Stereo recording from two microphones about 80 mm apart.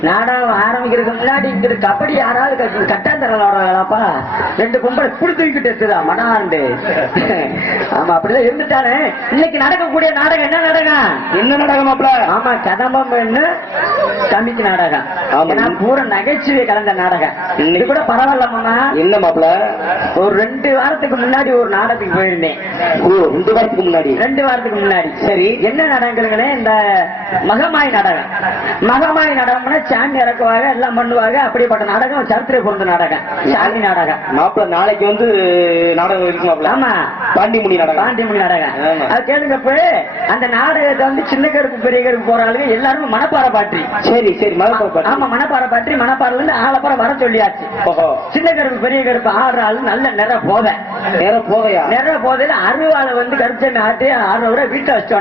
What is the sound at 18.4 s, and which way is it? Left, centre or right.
A woman's voice, left.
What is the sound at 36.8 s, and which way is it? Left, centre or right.
A woman's voice, left.